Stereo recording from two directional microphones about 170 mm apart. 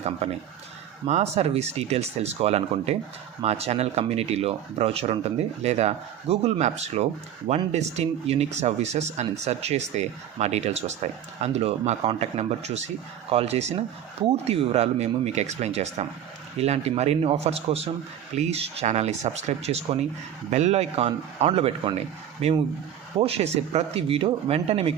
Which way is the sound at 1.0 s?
40° right (ahead or behind).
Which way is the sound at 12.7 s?
40° right (ahead or behind).